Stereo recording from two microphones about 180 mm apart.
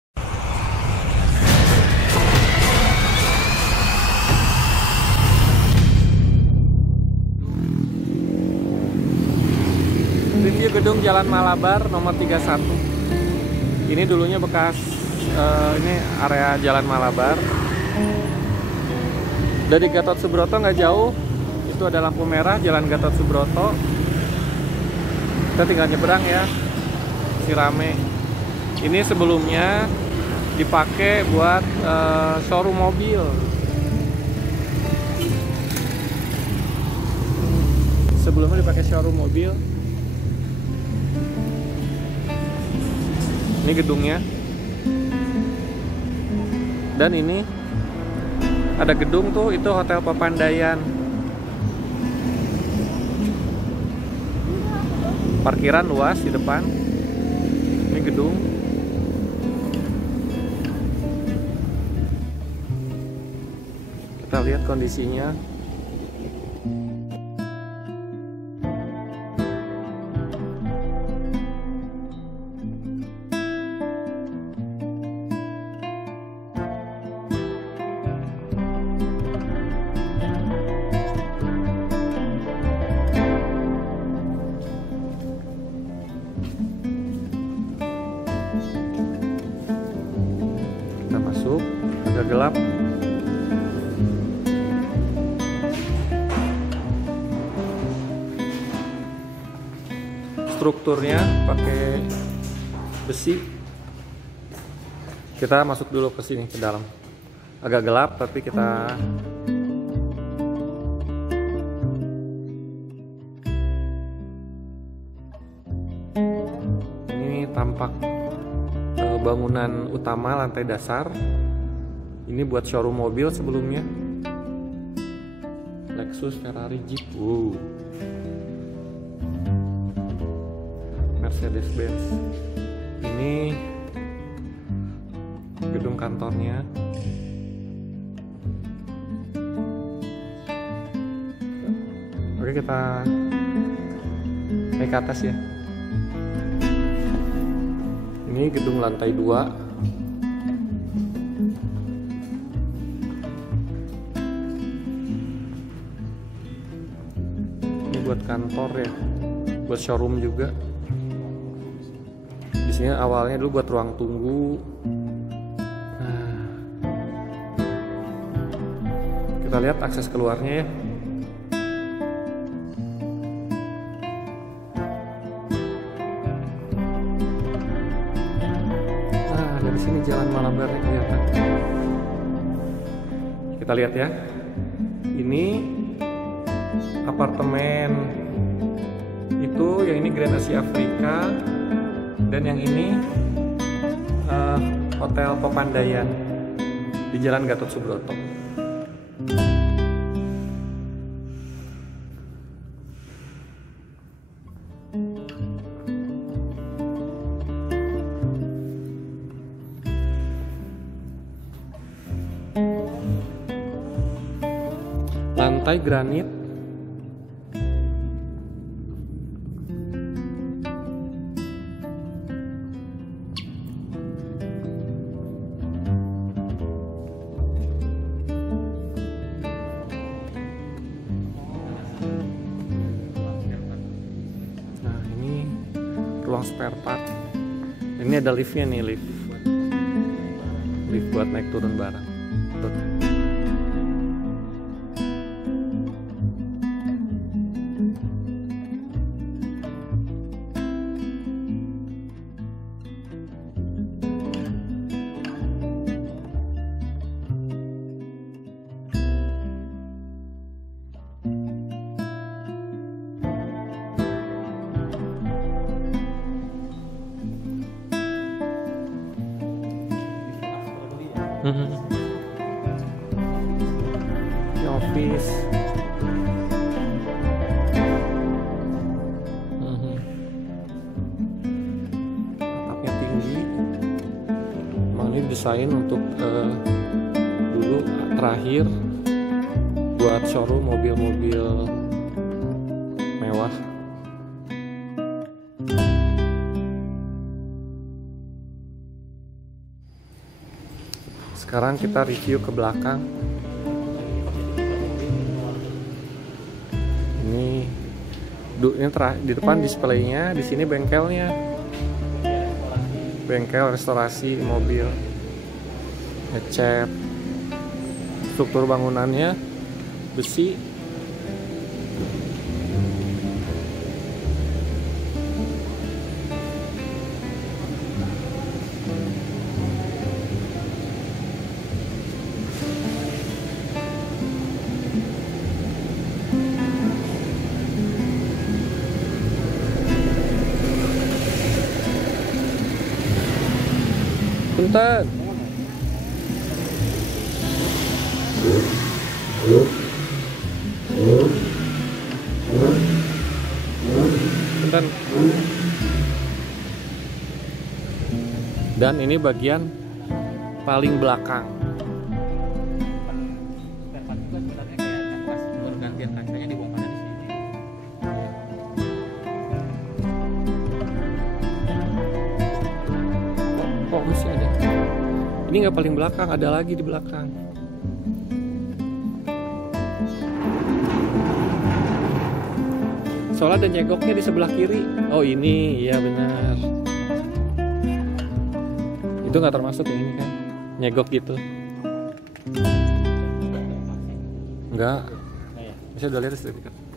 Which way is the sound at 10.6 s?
20° right (ahead or behind).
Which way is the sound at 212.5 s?
Centre (ahead or behind).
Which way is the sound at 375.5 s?
45° right (ahead or behind).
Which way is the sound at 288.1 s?
35° right (ahead or behind).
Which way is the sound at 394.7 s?
25° right (ahead or behind).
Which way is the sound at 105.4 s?
15° right (ahead or behind).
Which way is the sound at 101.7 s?
20° right (ahead or behind).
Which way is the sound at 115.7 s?
Centre (ahead or behind).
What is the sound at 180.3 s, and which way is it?
Music, centre (ahead or behind).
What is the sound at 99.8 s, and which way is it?
Music, centre (ahead or behind).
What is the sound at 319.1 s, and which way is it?
Speech, 30° right (ahead or behind).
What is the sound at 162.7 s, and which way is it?
Speech, 20° right (ahead or behind).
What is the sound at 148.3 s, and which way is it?
Music, 15° right (ahead or behind).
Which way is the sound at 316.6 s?
25° right (ahead or behind).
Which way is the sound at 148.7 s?
25° right (ahead or behind).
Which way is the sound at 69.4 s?
Centre (ahead or behind).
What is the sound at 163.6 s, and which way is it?
A man's voice, 15° right (ahead or behind).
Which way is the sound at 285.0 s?
25° right (ahead or behind).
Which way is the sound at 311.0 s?
30° right (ahead or behind).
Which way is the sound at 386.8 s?
Centre (ahead or behind).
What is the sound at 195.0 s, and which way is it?
Speech, 15° right (ahead or behind).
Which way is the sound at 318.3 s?
10° right (ahead or behind).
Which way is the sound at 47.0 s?
20° right (ahead or behind).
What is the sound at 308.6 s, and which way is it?
Speech, 20° right (ahead or behind).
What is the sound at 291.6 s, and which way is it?
Music, centre (ahead or behind).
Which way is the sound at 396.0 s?
20° right (ahead or behind).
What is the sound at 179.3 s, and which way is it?
Music, 15° right (ahead or behind).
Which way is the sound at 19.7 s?
25° right (ahead or behind).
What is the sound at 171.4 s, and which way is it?
Guitar, centre (ahead or behind).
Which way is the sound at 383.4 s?
45° right (ahead or behind).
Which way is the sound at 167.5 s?
Centre (ahead or behind).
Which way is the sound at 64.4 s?
15° right (ahead or behind).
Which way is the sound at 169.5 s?
15° right (ahead or behind).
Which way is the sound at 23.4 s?
10° right (ahead or behind).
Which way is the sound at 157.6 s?
Centre (ahead or behind).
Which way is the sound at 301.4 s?
15° right (ahead or behind).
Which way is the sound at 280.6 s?
Centre (ahead or behind).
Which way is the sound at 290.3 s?
40° right (ahead or behind).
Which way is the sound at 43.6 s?
15° right (ahead or behind).